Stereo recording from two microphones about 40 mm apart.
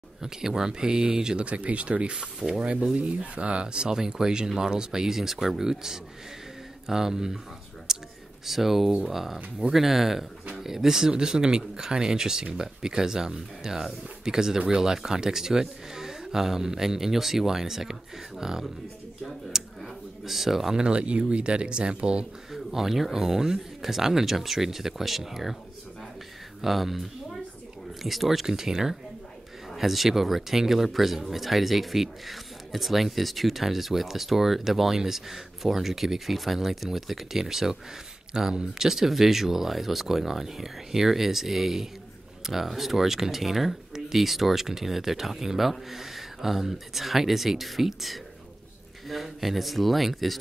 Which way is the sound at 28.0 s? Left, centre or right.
Centre.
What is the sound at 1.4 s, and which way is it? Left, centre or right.
Speech, right.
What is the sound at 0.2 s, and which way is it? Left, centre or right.
Speech, centre.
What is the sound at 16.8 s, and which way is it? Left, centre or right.
Speech, centre.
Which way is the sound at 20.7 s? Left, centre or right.
Right.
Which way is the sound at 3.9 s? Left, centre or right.
Centre.